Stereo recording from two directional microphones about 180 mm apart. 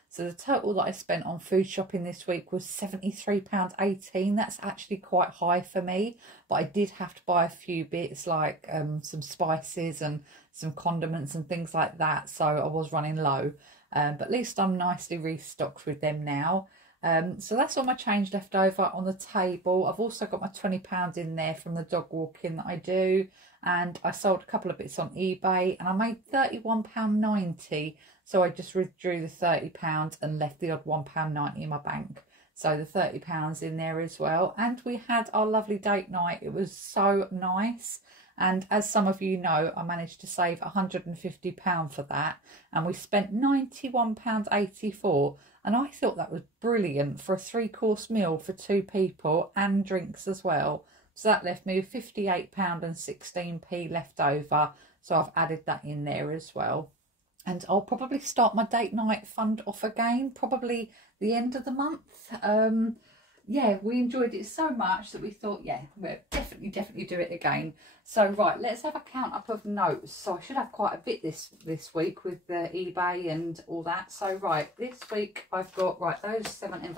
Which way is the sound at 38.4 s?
55° right (ahead or behind).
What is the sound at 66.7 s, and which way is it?
Speech, 60° right (ahead or behind).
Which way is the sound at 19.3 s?
50° right (ahead or behind).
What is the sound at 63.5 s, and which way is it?
Speech, 60° right (ahead or behind).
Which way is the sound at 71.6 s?
30° right (ahead or behind).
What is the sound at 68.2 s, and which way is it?
Speech, 35° right (ahead or behind).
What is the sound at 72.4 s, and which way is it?
Speech, 15° right (ahead or behind).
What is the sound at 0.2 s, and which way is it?
Speech, 50° right (ahead or behind).